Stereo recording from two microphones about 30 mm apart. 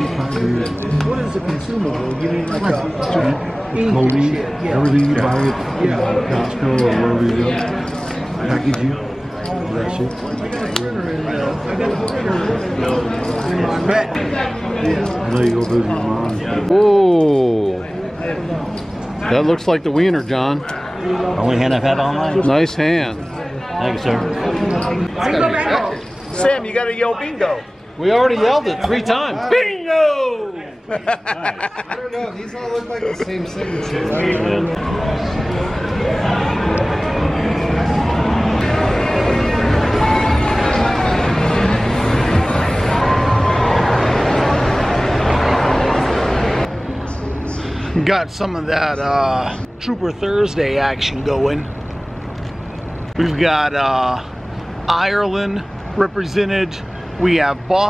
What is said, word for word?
What is a consumable? You mean like a clothing, yeah. Everything you buy at yeah. Costco or wherever you go, packaging, all that shit. And there you go visit your mom. Whoa, that looks like the wiener, John. Only hand I've had all night. Nice hand. Thank you, sir. Sam, you got to yell bingo. We already yelled it three times. Bingo! Nice. I don't know. These all look like the same signatures. I don't know. Got some of that uh, Trooper Thursday action going. We've got uh, Ireland represented. We have Boston.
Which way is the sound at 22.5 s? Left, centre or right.
Centre.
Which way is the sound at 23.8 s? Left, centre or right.
Centre.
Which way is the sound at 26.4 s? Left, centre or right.
Left.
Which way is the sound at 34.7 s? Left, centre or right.
Centre.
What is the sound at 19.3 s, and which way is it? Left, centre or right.
Speech, centre.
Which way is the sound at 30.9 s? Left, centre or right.
Left.